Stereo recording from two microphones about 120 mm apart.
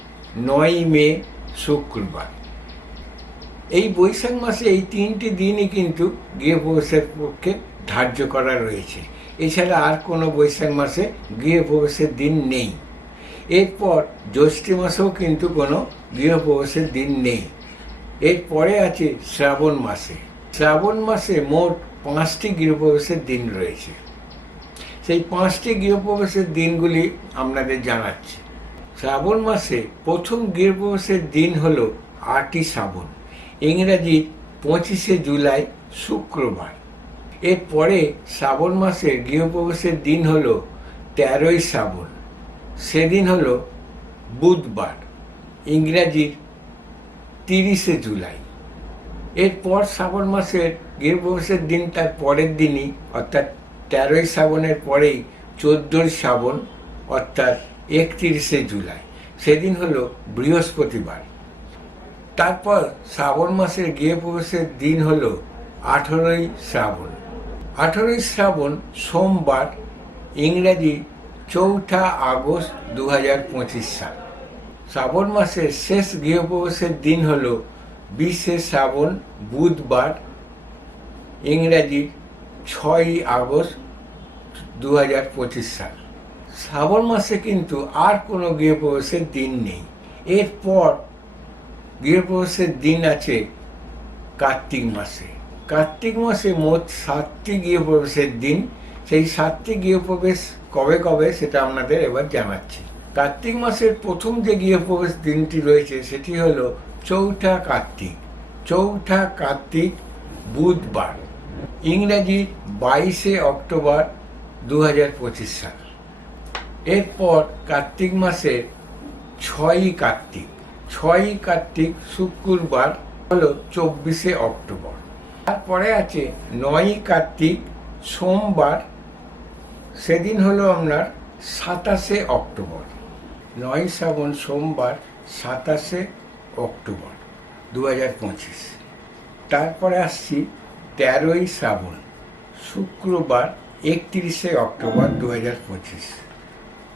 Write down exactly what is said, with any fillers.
নয়ই মে শুক্রবার। এই বৈশাখ মাসে এই তিনটি দিনই কিন্তু গৃহপ্রবেশের পক্ষে ধার্য করা রয়েছে। এছাড়া আর কোনো বৈশাখ মাসে গৃহপ্রবেশের দিন নেই। এরপর জ্যৈষ্ঠী মাসেও কিন্তু কোনো গৃহপ্রবেশের দিন নেই। এরপরে আছে শ্রাবণ মাসে। শ্রাবণ মাসে মোট পাঁচটি গৃহপ্রবেশের দিন রয়েছে। সেই পাঁচটি গৃহপ্রবেশের দিনগুলি আপনাদের জানাচ্ছি। শ্রাবণ মাসে প্রথম গৃহপ্রবেশের দিন হল আটই শ্রাবণ, ইংরাজির পঁচিশে জুলাই শুক্রবার। এরপরে শ্রাবণ মাসের গৃহপ্রবেশের দিন হল তেরোই শ্রাবণ, সেদিন হল বুধবার, ইংরাজির তিরিশে জুলাই। এরপর শ্রাবণ মাসের গৃহপ্রবেশের দিন তার পরের দিনই অর্থাৎ তেরোই শ্রাবণের পরেই চোদ্দোই শ্রাবণ অর্থাৎ একত্রিশে জুলাই, সেদিন হল বৃহস্পতিবার। তারপর শ্রাবণ মাসের গৃহপ্রবেশের দিন হল আঠেরোই শ্রাবণ। আঠেরোই শ্রাবণ সোমবার, ইংরাজি চৌঠা আগস্ট দু হাজার পঁচিশ সাল। শ্রাবণ মাসের শেষ গৃহপ্রবেশের দিন হল বিশে শ্রাবণ বুধবার, ইংরাজি ছয়ই আগস্ট দু হাজার পঁচিশ সাল। শ্রাবণ মাসে কিন্তু আর কোনো গৃহপ্রবেশের দিন নেই। এরপর গৃহপ্রবেশের দিন আছে কার্তিক মাসে। কার্তিক মাসে মোট সাতটি গৃহপ্রবেশের দিন। সেই সাতটি গৃহপ্রবেশ কবে কবে সেটা আপনাদের এবার জানাচ্ছি। কার্তিক মাসের প্রথম যে গৃহপ্রবেশ দিনটি রয়েছে সেটি হল চৌঠা কার্তিক। চৌঠা কার্তিক বুধবার, ইংরাজি বাইশে অক্টোবর দু হাজার পঁচিশ সাল। এরপর কার্তিক মাসের ছয়ই কার্তিক। ছয়ই কার্তিক শুক্রবার হলো চব্বিশে অক্টোবর। তারপরে আছে নয়ই কার্তিক সোমবার, সেদিন হলো আপনার সাতাশে অক্টোবর। নয় শ্রাবণ সোমবার সাতাশে অক্টোবর দু হাজার পঁচিশ। তারপরে আসছি তেরোই শ্রাবণ শুক্রবার একত্রিশে অক্টোবর দু হাজার পঁচিশ।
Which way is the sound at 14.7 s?
15° right (ahead or behind).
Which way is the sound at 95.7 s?
Centre (ahead or behind).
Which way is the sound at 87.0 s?
5° right (ahead or behind).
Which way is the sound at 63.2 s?
5° right (ahead or behind).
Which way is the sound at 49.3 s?
5° right (ahead or behind).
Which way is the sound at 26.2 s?
Centre (ahead or behind).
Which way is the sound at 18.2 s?
5° right (ahead or behind).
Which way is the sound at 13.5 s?
5° right (ahead or behind).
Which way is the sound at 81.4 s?
5° right (ahead or behind).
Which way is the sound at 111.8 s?
5° right (ahead or behind).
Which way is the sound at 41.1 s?
Centre (ahead or behind).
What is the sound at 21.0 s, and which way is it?
Speech, 5° right (ahead or behind).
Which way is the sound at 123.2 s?
10° right (ahead or behind).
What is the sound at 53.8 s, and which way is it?
A man's voice, centre (ahead or behind).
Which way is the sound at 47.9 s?
Centre (ahead or behind).